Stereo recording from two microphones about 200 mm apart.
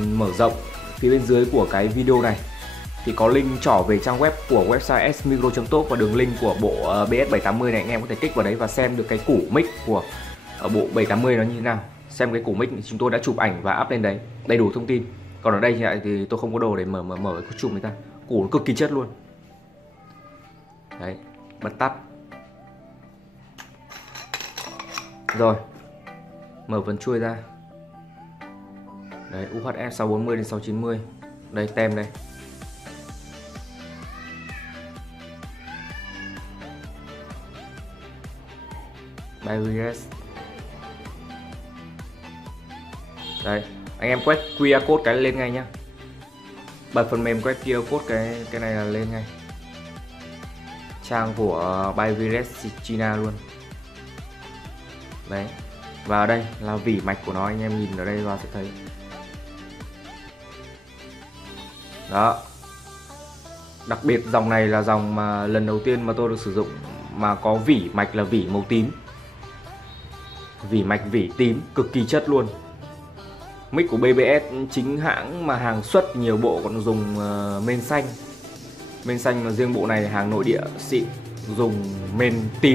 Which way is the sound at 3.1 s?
Centre (ahead or behind).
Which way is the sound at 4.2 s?
35° left (ahead or behind).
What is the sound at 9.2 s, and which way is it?
Speech, centre (ahead or behind).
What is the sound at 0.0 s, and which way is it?
Speech, centre (ahead or behind).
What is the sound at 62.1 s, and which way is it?
Speech, centre (ahead or behind).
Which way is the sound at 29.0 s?
Centre (ahead or behind).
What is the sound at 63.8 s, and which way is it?
Speech, 5° right (ahead or behind).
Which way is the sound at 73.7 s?
5° right (ahead or behind).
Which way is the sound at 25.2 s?
10° left (ahead or behind).